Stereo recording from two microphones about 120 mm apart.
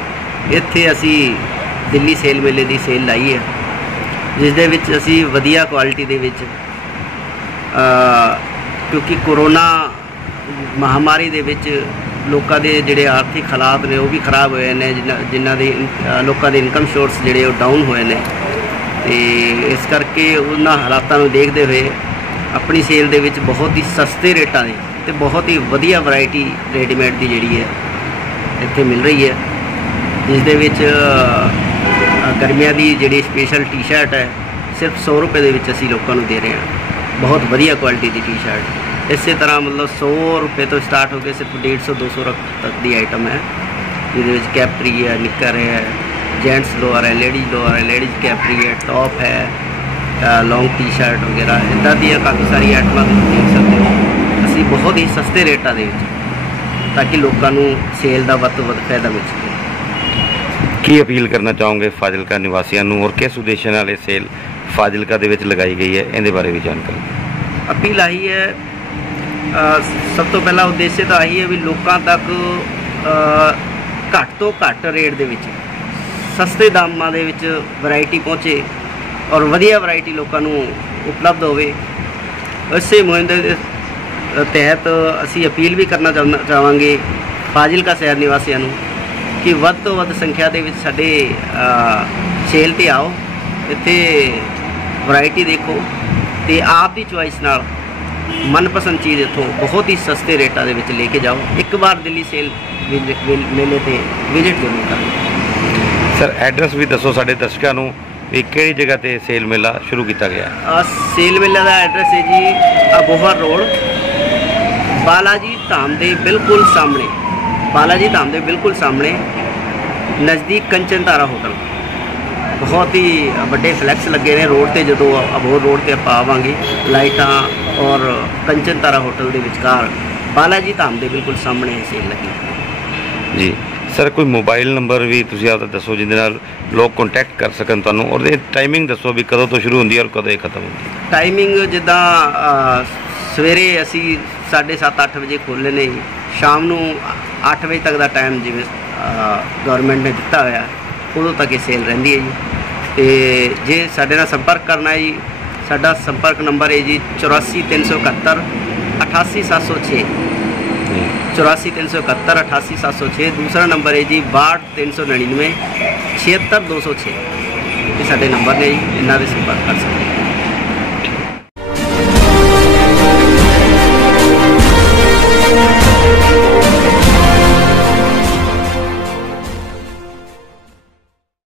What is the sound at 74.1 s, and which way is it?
Speech, 10° right (ahead or behind).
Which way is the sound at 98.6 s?
15° right (ahead or behind).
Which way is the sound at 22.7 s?
10° right (ahead or behind).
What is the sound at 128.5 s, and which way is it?
Speech, 15° right (ahead or behind).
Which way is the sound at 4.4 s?
10° right (ahead or behind).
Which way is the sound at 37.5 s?
10° right (ahead or behind).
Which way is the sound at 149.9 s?
15° right (ahead or behind).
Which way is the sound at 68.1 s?
10° right (ahead or behind).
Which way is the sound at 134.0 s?
5° right (ahead or behind).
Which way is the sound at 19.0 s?
15° right (ahead or behind).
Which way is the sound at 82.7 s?
15° right (ahead or behind).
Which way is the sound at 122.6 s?
15° right (ahead or behind).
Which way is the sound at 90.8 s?
10° right (ahead or behind).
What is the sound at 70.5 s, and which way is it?
Speech, 10° right (ahead or behind).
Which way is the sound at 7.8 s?
10° right (ahead or behind).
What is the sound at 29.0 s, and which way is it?
Speech, 10° right (ahead or behind).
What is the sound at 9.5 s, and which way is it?
Speech, 10° right (ahead or behind).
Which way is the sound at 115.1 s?
10° right (ahead or behind).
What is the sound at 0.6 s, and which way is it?
Speech, 10° right (ahead or behind).